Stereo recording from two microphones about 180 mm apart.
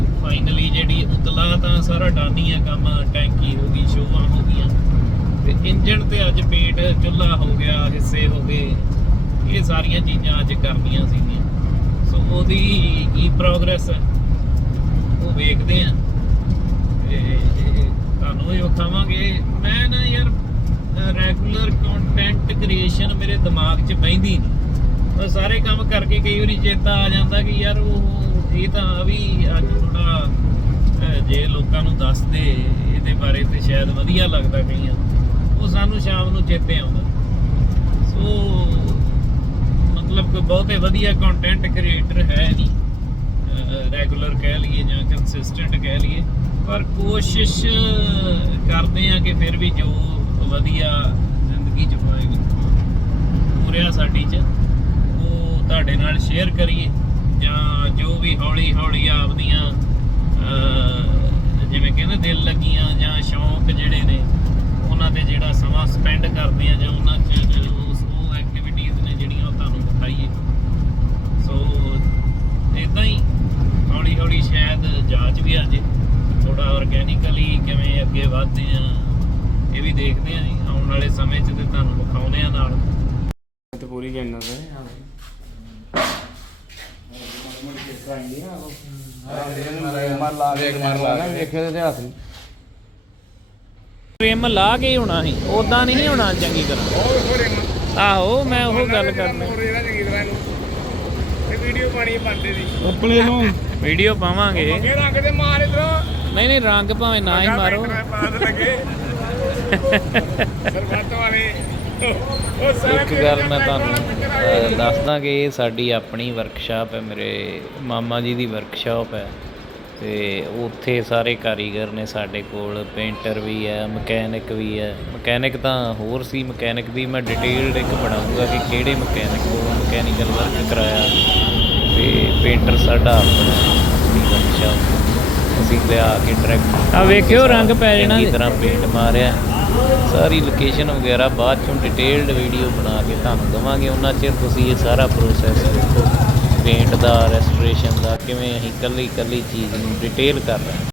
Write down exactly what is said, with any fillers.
Finally ਜਿਹੜੀ ਉਤਲਾ ਤਾਂ ਸਾਰਾ ਡਨ ਹੀ ਆ ਕੰਮ, ਟੈਂਕੀ ਹੋ ਗਈ, ਸ਼ੋਆਂ ਹੋ ਗਈਆਂ, ਤੇ ਇੰਜਣ ਤੇ ਅੱਜ ਪੇਟ ਚੁੱਲ੍ਹਾ ਹੋ ਗਿਆ, ਹਿੱਸੇ ਹੋ ਗਏ, ਇਹ ਸਾਰੀਆਂ ਚੀਜ਼ਾਂ ਅੱਜ ਕਰਨੀਆਂ ਸੀਗੀਆਂ। ਸੋ ਉਹਦੀ ਕੀ ਪ੍ਰੋਗਰੈਸ ਹੈ ਉਹ ਵੇਖਦੇ ਆ ਤੇ ਤੁਹਾਨੂੰ ਵੀ ਵਿਖਾਵਾਂਗੇ। ਮੈਂ ਨਾ ਯਾਰ ਰੈਗੂਲਰ ਕੰਟੈਂਟ ਕ੍ਰੀਏਸ਼ਨ ਮੇਰੇ ਦਿਮਾਗ 'ਚ ਬਹਿੰਦੀ ਨਹੀਂ, ਸਾਰੇ ਕੰਮ ਕਰਕੇ ਕਈ ਵਾਰੀ ਚੇਤਾ ਆ ਜਾਂਦਾ ਕਿ ਯਾਰ ਉਹ ਇਹ ਤਾਂ ਵੀ ਅੱਜ ਥੋੜਾ ਜੇ ਲੋਕਾਂ ਨੂੰ ਦੱਸਦੇ ਇਹਦੇ ਬਾਰੇ ਤੇ ਸ਼ਾਇਦ ਵਧੀਆ ਲੱਗਦਾ ਕਈਆਂ, ਉਹ ਸਾਨੂੰ ਸ਼ਾਮ ਨੂੰ ਚੇਤੇ ਆਉਂਦਾ। ਸੋ ਮਤਲਬ ਕੋਈ ਬਹੁਤੇ ਵਧੀਆ ਕੰਟੈਂਟ ਕ੍ਰੀਏਟਰ ਹੈ ਨਹੀਂ, ਰੈਗੂਲਰ ਕਹਿ ਲਈਏ ਜਾਂ ਕੰਸਿਸਟੈਂਟ ਕਹਿ ਲਈਏ, ਪਰ ਕੋਸ਼ਿਸ਼ ਕਰਦੇ ਆ ਕਿ ਫਿਰ ਵੀ ਜੋ ਵਧੀਆ ਜ਼ਿੰਦਗੀ 'ਚ ਹੋਏਗੀ ਹੋ ਰਿਹਾ ਸਾਡੀ 'ਚ ਉਹ ਤੁਹਾਡੇ ਨਾਲ ਸ਼ੇਅਰ ਕਰੀਏ, ਜਾਂ ਜੋ ਵੀ ਹੌਲੀ ਹੌਲੀ ਆਪਦੀਆਂ ਜਿਵੇਂ ਕਹਿੰਦੇ ਦਿਲ ਲੱਗੀਆਂ ਜਾਂ ਸ਼ੌਂਕ ਜਿਹੜੇ ਨੇ ਉਹਨਾਂ 'ਤੇ ਜਿਹੜਾ ਸਮਾਂ ਸਪੈਂਡ ਕਰਦੇ ਆ ਜਾਂ ਉਹਨਾਂ 'ਚ ਉਹ ਐਕਟੀਵਿਟੀਜ਼ ਨੇ ਜਿਹੜੀਆਂ ਉਹ ਤੁਹਾਨੂੰ ਦਿਖਾਈਏ। ਸੋ ਇੱਦਾਂ ਹੀ ਹੌਲੀ ਹੌਲੀ ਸ਼ਾਇਦ ਜਾਂਚ ਵੀ ਆ ਜੇ, ਥੋੜਾ ਆਰਗੈਨਿਕਲੀ ਕਿਵੇਂ ਅੱਗੇ ਵੱਧਦੇ ਆ ਇਹ ਵੀ ਦੇਖਦੇ ਆ ਜੀ ਆਉਣ ਵਾਲੇ ਸਮੇਂ 'ਚ, ਤੇ ਤੁਹਾਨੂੰ ਵਿਖਾਉਂਦੇ ਆ ਨਾਲ ਤੇ ਪੂਰੀ ਚੈਨਲ ਤੇ ਰਿਮ ਲਾ ਕੇ ਹੋਣਾ ਸੀ, ਉਦਾਂ ਨਹੀਂ ਹੋਣਾ ਚੰਗੀ ਤਰ੍ਹਾਂ। ਆਹੋ ਮੈਂ ਉਹ ਗੱਲ ਕਰਨੀ, ਵੀਡੀਓ ਪਾਣੀ ਪਾਉਂਦੇ ਸੀ, ਵੀਡੀਓ ਪਾਵਾਂਗੇ। ਨਹੀਂ ਨਹੀਂ ਰੰਗ ਭਾਵੇਂ ਨਾ ਹੀ ਮਾਰੋ, ਇੱਕ ਗੱਲ ਮੈਂ ਤੁਹਾਨੂੰ ਦੱਸਦਾ ਕਿ ਇਹ ਸਾਡੀ ਆਪਣੀ ਵਰਕਸ਼ਾਪ ਹੈ, ਮੇਰੇ ਮਾਮਾ ਜੀ ਦੀ ਵਰਕਸ਼ਾਪ ਹੈ, ਅਤੇ ਉੱਥੇ ਸਾਰੇ ਕਾਰੀਗਰ ਨੇ ਸਾਡੇ ਕੋਲ, ਪੇਂਟਰ ਵੀ ਹੈ, ਮਕੈਨਿਕ ਵੀ ਹੈ। ਮਕੈਨਿਕ ਤਾਂ ਹੋਰ ਸੀ, ਮਕੈਨਿਕ ਦੀ ਮੈਂ ਡਿਟੇਲਡ ਇੱਕ ਬਣਾਊਂਗਾ ਕਿ ਕਿਹੜੇ ਮਕੈਨਿਕ ਕੋਲੋਂ ਮਕੈਨੀਕਲ ਵਰਕ ਕਰਾਇਆ, ਅਤੇ ਪੇਂਟਰ ਸਾਡਾ ਆਪਣਾ ਵਰਕਸ਼ਾਪ ਅਸੀਂ ਲਿਆ ਕੇ ਡਾਇਰੈਕਟ ਆ ਵੇਖਿਓ ਰੰਗ ਪੈ ਜਾਣਾ ਇਸ ਤਰ੍ਹਾਂ ਪੇਂਟ ਮਾਰਿਆ। ਸਾਰੀ ਲੋਕੇਸ਼ਨ ਵਗੈਰਾ ਬਾਅਦ 'ਚੋਂ ਡਿਟੇਲਡ ਵੀਡੀਓ ਬਣਾ ਕੇ ਤੁਹਾਨੂੰ ਦੇਵਾਂਗੇ, ਉਹਨਾਂ ਚਿਰ ਤੁਸੀਂ ਇਹ ਸਾਰਾ ਪ੍ਰੋਸੈਸ ਦੇਖੋ, ਪੇਂਟ ਦਾ, ਰੈਸਟੋਰੇਸ਼ਨ ਦਾ, ਕਿਵੇਂ ਅਸੀਂ ਇਕੱਲੀ ਇਕੱਲੀ ਚੀਜ਼ ਨੂੰ ਡਿਟੇਲ ਕਰ ਰਹੇ ਹਾਂ।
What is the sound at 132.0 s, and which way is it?
Speech, centre (ahead or behind).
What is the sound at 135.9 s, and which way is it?
Speech, centre (ahead or behind).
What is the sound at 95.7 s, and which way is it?
Speech, 15° left (ahead or behind).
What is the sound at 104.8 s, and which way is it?
Speech, 40° left (ahead or behind).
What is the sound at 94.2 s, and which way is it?
Speech, 5° left (ahead or behind).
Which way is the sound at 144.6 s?
Centre (ahead or behind).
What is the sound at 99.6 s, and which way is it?
Vehicle, 65° left (ahead or behind).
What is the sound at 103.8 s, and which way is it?
Speech, 5° right (ahead or behind).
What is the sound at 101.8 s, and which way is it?
Speech, 65° left (ahead or behind).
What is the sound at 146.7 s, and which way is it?
Speech, centre (ahead or behind).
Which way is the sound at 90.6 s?
45° left (ahead or behind).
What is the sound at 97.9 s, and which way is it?
Speech, centre (ahead or behind).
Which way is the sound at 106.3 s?
25° right (ahead or behind).